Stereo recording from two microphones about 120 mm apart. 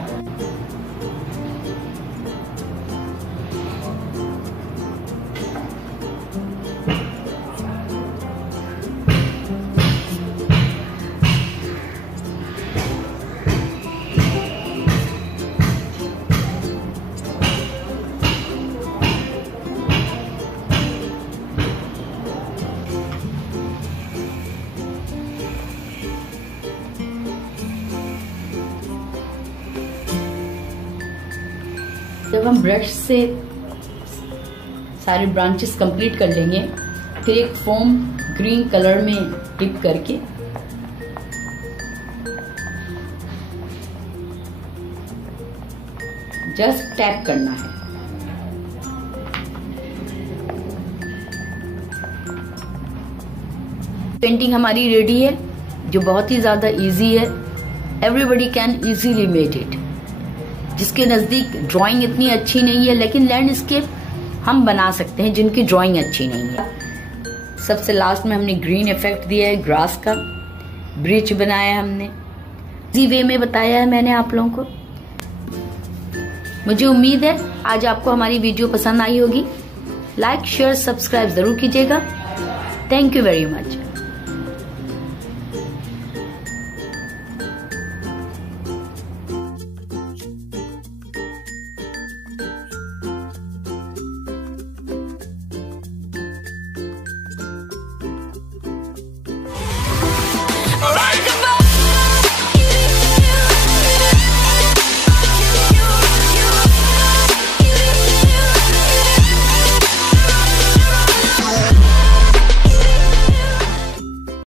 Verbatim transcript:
जब हम ब्रश से सारे ब्रांचेस कंप्लीट कर लेंगे, फिर एक फोम ग्रीन कलर में डिप करके जस्ट टैप करना है। पेंटिंग हमारी रेडी है, जो बहुत ही ज्यादा इजी है। Everybody can easily make it. जिसके नजदीक ड्राइंग इतनी अच्छी नहीं है, लेकिन लैंडस्केप हम बना सकते हैं जिनकी ड्राइंग अच्छी नहीं है। सबसे लास्ट में हमने ग्रीन इफेक्ट दिया है, ग्रास का ब्रिज बनाया हमने। इजी वे में बताया है मैंने आप लोगों को। मुझे उम्मीद है आज आपको हमारी वीडियो पसंद आई होगी। लाइक शेयर सब्सक्राइब जरूर कीजिएगा। Thank you very much.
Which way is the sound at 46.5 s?
45° right (ahead or behind).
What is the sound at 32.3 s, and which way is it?
Speech, 45° right (ahead or behind).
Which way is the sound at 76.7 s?
10° left (ahead or behind).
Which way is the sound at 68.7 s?
10° left (ahead or behind).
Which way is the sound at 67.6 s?
10° left (ahead or behind).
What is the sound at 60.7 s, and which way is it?
A woman's voice, 15° left (ahead or behind).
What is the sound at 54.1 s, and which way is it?
A woman's voice, 20° left (ahead or behind).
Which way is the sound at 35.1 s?
50° right (ahead or behind).